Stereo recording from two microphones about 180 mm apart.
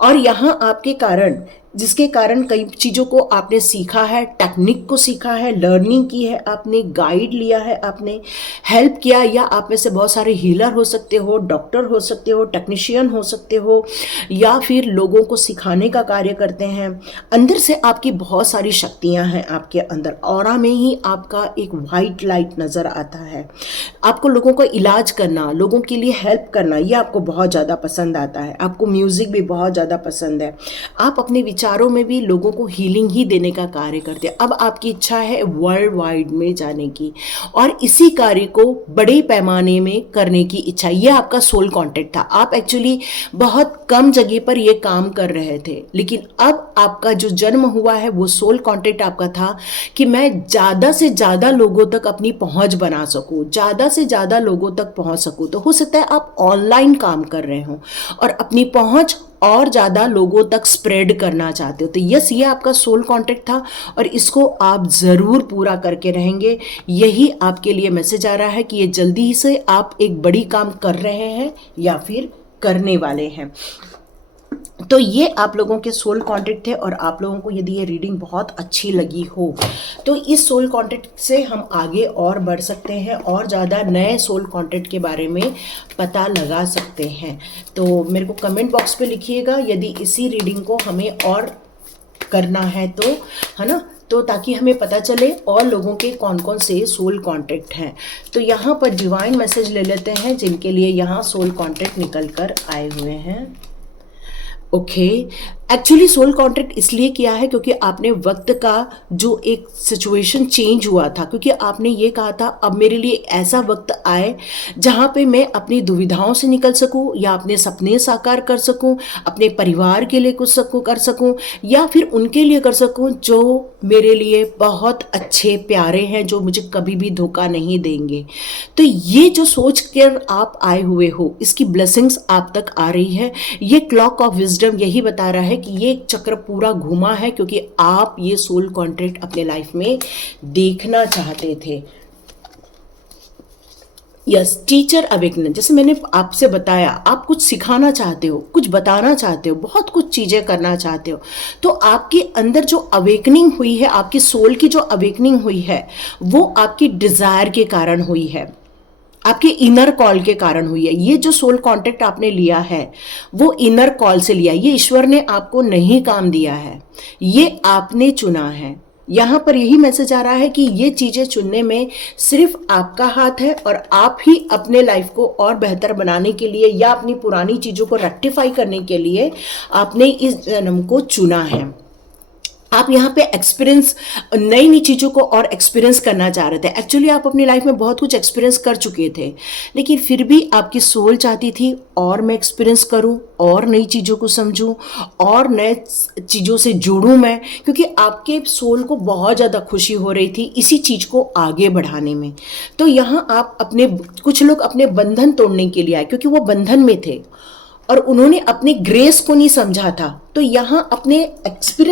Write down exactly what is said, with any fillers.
और यहाँ आपके कारण, जिसके कारण कई चीज़ों को आपने सीखा है, टेक्निक को सीखा है, लर्निंग की है आपने, गाइड लिया है आपने, हेल्प किया, या आप में से बहुत सारे हीलर हो सकते हो, डॉक्टर हो सकते हो, टेक्नीशियन हो सकते हो, या फिर लोगों को सिखाने का कार्य करते हैं। अंदर से आपकी बहुत सारी शक्तियाँ हैं आपके अंदर। ऑरा में ही आपका एक वाइट लाइट नज़र आता है। आपको लोगों को इलाज करना, लोगों के लिए हेल्प करना, ये आपको बहुत ज़्यादा पसंद आता है। आपको म्यूज़िक भी बहुत ज़्यादा पसंद है। आप अपने विचारों में भी लोगों को हीलिंग ही देने का कार्य करते हैं। अब आपकी इच्छा है वर्ल्ड वाइड में जाने की और इसी कार्य को बड़े पैमाने में करने की इच्छा। यह आपका सोल कॉन्टेक्ट था। आप एक्चुअली बहुत कम जगह पर यह काम कर रहे थे, लेकिन अब आपका जो जन्म हुआ है वो सोल कॉन्टेक्ट आपका था कि मैं ज़्यादा से ज़्यादा लोगों तक अपनी पहुंच बना सकूं, ज़्यादा से ज़्यादा लोगों तक पहुंच सकूं। तो हो सकता है आप ऑनलाइन काम कर रहे हो और अपनी पहुंच और ज़्यादा लोगों तक स्प्रेड करना चाहते हो। तो यस, ये आपका सोल कॉन्टेक्ट था और इसको आप ज़रूर पूरा करके रहेंगे। यही आपके लिए मैसेज आ रहा है कि ये जल्दी से आप एक बड़ी काम कर रहे हैं या फिर करने वाले हैं। तो ये आप लोगों के सोल कॉन्टेक्ट थे और आप लोगों को यदि ये रीडिंग बहुत अच्छी लगी हो तो इस सोल कॉन्टेक्ट से हम आगे और बढ़ सकते हैं और ज़्यादा नए सोल कॉन्टेक्ट के बारे में पता लगा सकते हैं। तो मेरे को कमेंट बॉक्स पे लिखिएगा यदि इसी रीडिंग को हमें और करना है तो, है ना, तो ताकि हमें पता चले और लोगों के कौन कौन से सोल कॉन्टेक्ट हैं। तो यहाँ पर डिवाइन मैसेज ले लेते हैं जिनके लिए यहाँ सोल कॉन्टेक्ट निकल कर आए हुए हैं। ओके, एक्चुअली सोल कॉन्ट्रैक्ट इसलिए किया है क्योंकि आपने वक्त का जो एक सिचुएशन चेंज हुआ था, क्योंकि आपने ये कहा था अब मेरे लिए ऐसा वक्त आए जहाँ पे मैं अपनी दुविधाओं से निकल सकूं या अपने सपने साकार कर सकूं, अपने परिवार के लिए कुछ सकूं कर सकूं या फिर उनके लिए कर सकूं जो मेरे लिए बहुत अच्छे प्यारे हैं, जो मुझे कभी भी धोखा नहीं देंगे। तो ये जो सोच कर आप आए हुए हो इसकी ब्लेसिंग्स आप तक आ रही है। ये क्लॉक ऑफ विजडम यही बता रहा है कि ये चक्र पूरा घुमा है क्योंकि आप ये सोल कॉन्ट्रैक्ट अपने लाइफ में देखना चाहते थे। यस, टीचर अवेकनेस, जैसे मैंने आपसे बताया आप कुछ सिखाना चाहते हो, कुछ बताना चाहते हो, बहुत कुछ चीज़ें करना चाहते हो, तो आपके अंदर जो अवेकनिंग हुई है, आपकी सोल की जो अवेकनिंग हुई है वो आपकी डिज़ायर के कारण हुई है, आपके इनर कॉल के कारण हुई है। ये जो सोल कॉन्ट्रैक्ट आपने लिया है वो इनर कॉल से लिया, ये ईश्वर ने आपको नहीं काम दिया है, ये आपने चुना है। यहाँ पर यही मैसेज आ रहा है कि ये चीज़ें चुनने में सिर्फ आपका हाथ है और आप ही अपने लाइफ को और बेहतर बनाने के लिए या अपनी पुरानी चीज़ों को रेक्टिफाई करने के लिए आपने इस जन्म को चुना है। आप यहाँ पे एक्सपीरियंस, नई नई चीज़ों को और एक्सपीरियंस करना चाह रहे थे। एक्चुअली आप अपनी लाइफ में बहुत कुछ एक्सपीरियंस कर चुके थे, लेकिन फिर भी आपकी सोल चाहती थी और मैं एक्सपीरियंस करूँ और नई चीज़ों को समझूं और नए चीज़ों से जुड़ूं मैं, क्योंकि आपके सोल को बहुत ज़्यादा खुशी हो रही थी इसी चीज़ को आगे बढ़ाने में। तो यहाँ आप अपने, कुछ लोग अपने बंधन तोड़ने के लिए आए क्योंकि वो बंधन में थे और उन्होंने अपने ग्रेस को नहीं समझा था। तो यहाँ अपने एक्सपीरियंस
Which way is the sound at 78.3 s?
5° left (ahead or behind).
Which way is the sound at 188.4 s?
45° left (ahead or behind).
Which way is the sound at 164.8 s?
45° left (ahead or behind).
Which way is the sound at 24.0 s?
45° left (ahead or behind).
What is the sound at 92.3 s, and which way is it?
Speech, 40° left (ahead or behind).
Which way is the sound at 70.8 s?
40° left (ahead or behind).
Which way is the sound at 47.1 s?
55° left (ahead or behind).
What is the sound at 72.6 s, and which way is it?
A woman's voice, 20° left (ahead or behind).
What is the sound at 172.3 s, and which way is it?
Speech, 55° left (ahead or behind).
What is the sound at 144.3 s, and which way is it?
A woman's voice, 40° left (ahead or behind).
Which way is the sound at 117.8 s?
50° left (ahead or behind).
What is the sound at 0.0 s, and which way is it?
Speech, 45° left (ahead or behind).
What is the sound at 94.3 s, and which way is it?
Speech, 40° left (ahead or behind).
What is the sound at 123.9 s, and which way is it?
Speech, 55° left (ahead or behind).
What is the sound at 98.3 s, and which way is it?
Speech, 65° left (ahead or behind).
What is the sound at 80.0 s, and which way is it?
Speech, 35° left (ahead or behind).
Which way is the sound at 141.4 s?
40° left (ahead or behind).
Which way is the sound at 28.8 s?
45° left (ahead or behind).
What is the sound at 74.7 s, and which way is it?
Speech, centre (ahead or behind).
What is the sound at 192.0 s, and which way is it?
Speech, 20° left (ahead or behind).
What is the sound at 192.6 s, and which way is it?
Speech, 40° left (ahead or behind).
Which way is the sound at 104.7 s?
55° left (ahead or behind).